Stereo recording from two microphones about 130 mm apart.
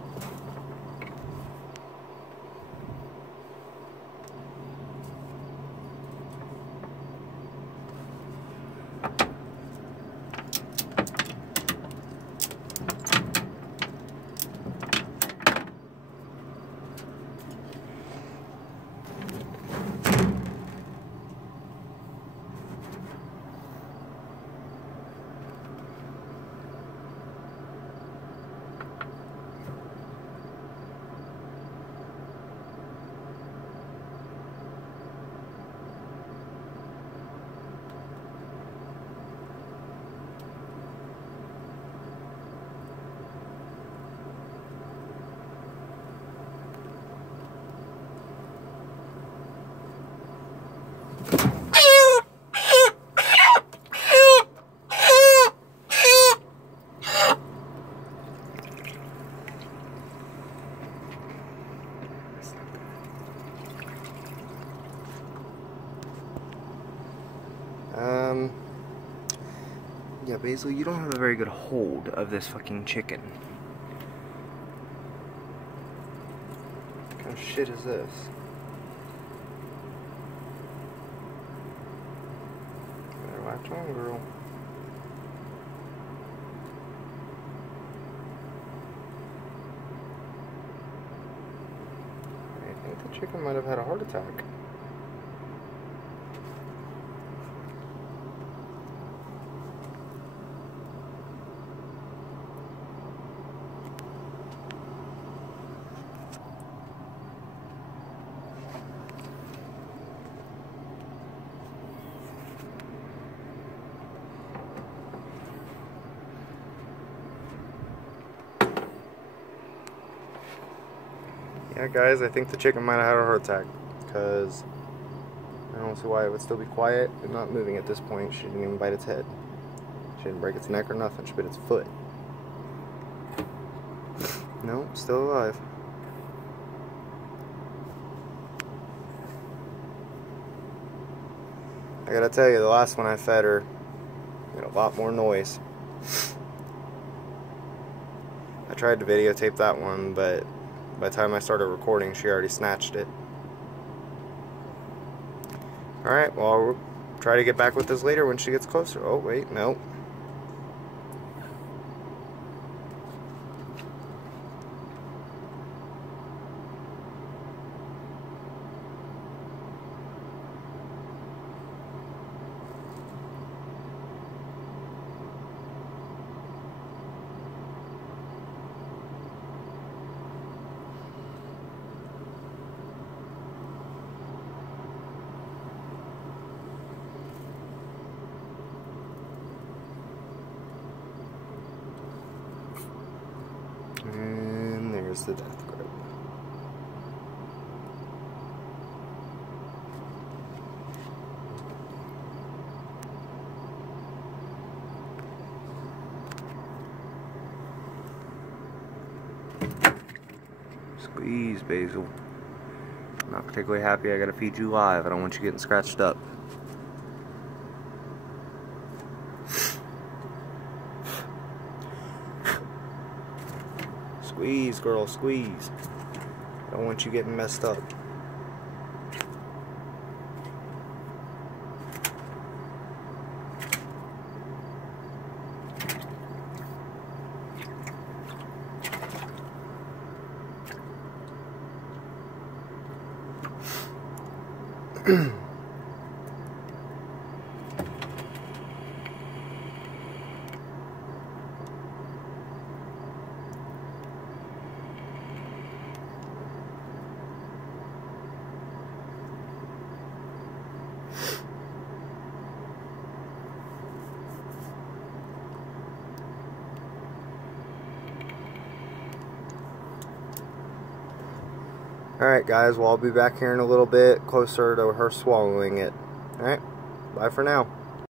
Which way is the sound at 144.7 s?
15° right (ahead or behind).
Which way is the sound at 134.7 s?
20° right (ahead or behind).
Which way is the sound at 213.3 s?
20° right (ahead or behind).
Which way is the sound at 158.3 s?
10° left (ahead or behind).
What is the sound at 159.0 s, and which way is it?
Speech, 10° right (ahead or behind).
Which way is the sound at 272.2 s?
25° right (ahead or behind).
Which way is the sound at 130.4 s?
20° right (ahead or behind).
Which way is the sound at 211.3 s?
Centre (ahead or behind).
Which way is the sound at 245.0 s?
25° right (ahead or behind).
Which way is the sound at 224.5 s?
20° left (ahead or behind).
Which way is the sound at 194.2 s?
15° right (ahead or behind).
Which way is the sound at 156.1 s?
10° right (ahead or behind).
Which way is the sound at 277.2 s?
20° right (ahead or behind).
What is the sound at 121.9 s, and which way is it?
Speech, 10° right (ahead or behind).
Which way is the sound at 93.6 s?
10° right (ahead or behind).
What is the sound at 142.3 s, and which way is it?
Speech, 15° right (ahead or behind).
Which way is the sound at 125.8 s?
35° right (ahead or behind).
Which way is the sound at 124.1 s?
30° right (ahead or behind).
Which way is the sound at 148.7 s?
10° right (ahead or behind).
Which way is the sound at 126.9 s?
10° right (ahead or behind).